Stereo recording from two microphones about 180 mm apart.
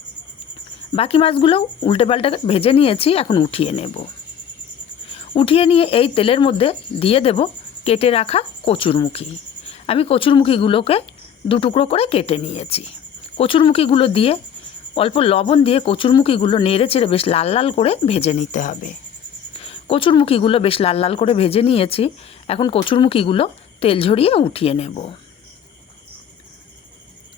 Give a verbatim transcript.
বাকি মাছগুলো উল্টে পাল্টে ভেজে নিয়েছি, এখন উঠিয়ে নেব। উঠিয়ে নিয়ে এই তেলের মধ্যে দিয়ে দেব কেটে রাখা কচুরমুখী। আমি কচুরমুখীগুলোকে দু টুকরো করে কেটে নিয়েছি। কচুরমুখীগুলো দিয়ে অল্প লবণ দিয়ে কচুরমুখীগুলো নেড়ে চেড়ে বেশ লাল লাল করে ভেজে নিতে হবে। কচুরমুখীগুলো বেশ লাল লাল করে ভেজে নিয়েছি, এখন কচুরমুখীগুলো তেল ঝরিয়ে উঠিয়ে নেব।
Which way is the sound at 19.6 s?
30° left (ahead or behind).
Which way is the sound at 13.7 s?
30° left (ahead or behind).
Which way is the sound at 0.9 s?
30° left (ahead or behind).